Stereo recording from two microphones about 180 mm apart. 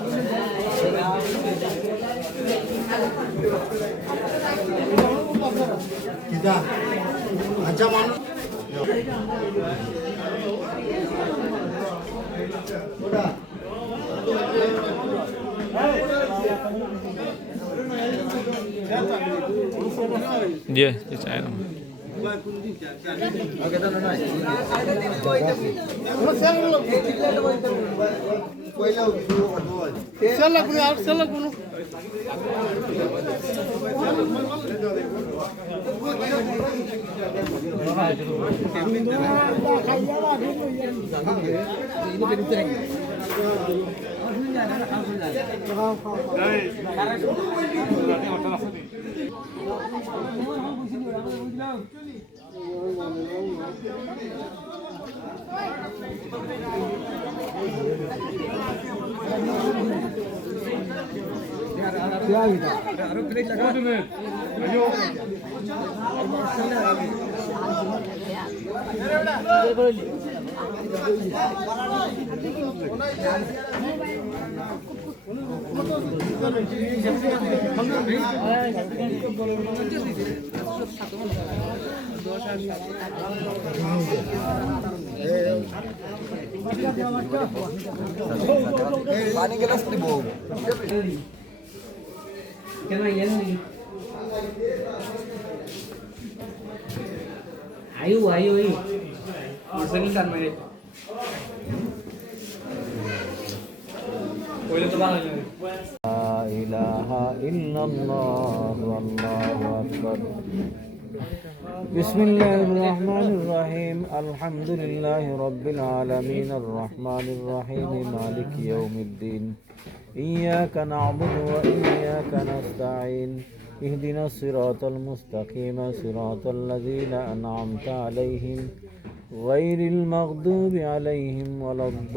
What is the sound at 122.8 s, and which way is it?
Speech, 15° right (ahead or behind).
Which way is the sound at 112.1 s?
15° right (ahead or behind).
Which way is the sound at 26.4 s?
30° left (ahead or behind).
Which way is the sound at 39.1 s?
60° right (ahead or behind).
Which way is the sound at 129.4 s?
15° right (ahead or behind).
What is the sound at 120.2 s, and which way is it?
Speech, 15° right (ahead or behind).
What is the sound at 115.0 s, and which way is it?
Speech, 15° right (ahead or behind).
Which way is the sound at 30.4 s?
55° right (ahead or behind).